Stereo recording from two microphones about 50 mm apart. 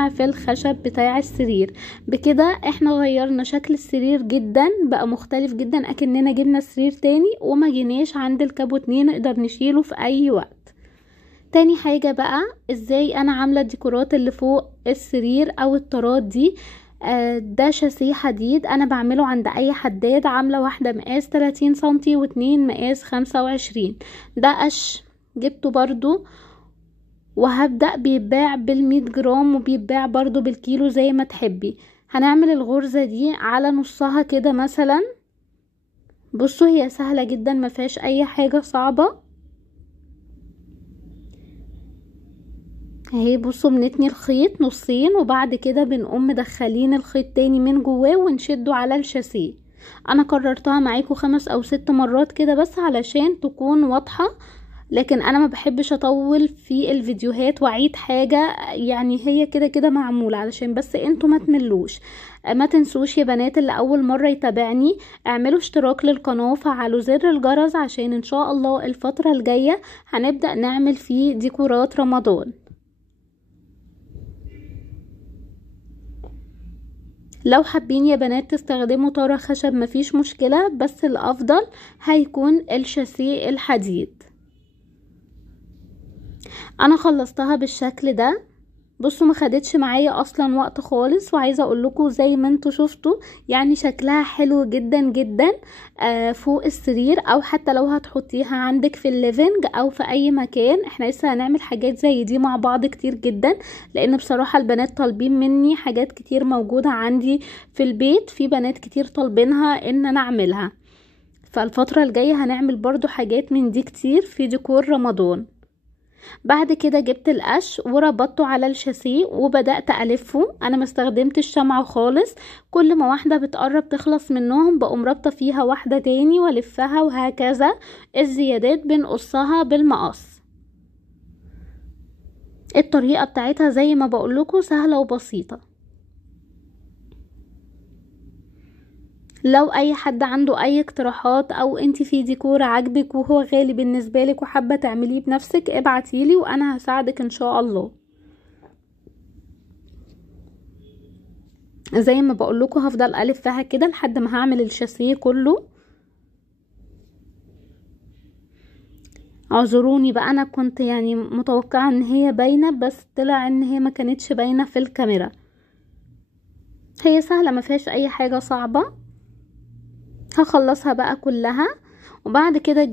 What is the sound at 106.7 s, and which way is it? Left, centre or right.
A woman's voice, left.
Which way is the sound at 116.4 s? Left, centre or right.
Left.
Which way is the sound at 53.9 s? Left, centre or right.
Left.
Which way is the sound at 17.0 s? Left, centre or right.
Left.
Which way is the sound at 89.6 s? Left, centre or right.
Left.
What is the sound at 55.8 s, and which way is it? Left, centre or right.
A woman's voice, left.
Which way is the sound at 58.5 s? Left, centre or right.
Left.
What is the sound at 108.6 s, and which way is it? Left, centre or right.
A woman's voice, left.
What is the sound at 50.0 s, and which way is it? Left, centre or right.
Speech, left.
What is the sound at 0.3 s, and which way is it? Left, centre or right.
A woman's voice, left.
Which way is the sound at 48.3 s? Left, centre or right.
Left.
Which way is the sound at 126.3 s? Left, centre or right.
Left.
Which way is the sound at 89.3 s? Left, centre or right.
Left.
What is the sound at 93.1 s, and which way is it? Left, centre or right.
A woman's voice, left.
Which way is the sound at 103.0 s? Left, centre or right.
Left.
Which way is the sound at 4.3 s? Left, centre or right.
Left.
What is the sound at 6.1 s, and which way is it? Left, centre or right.
Speech, left.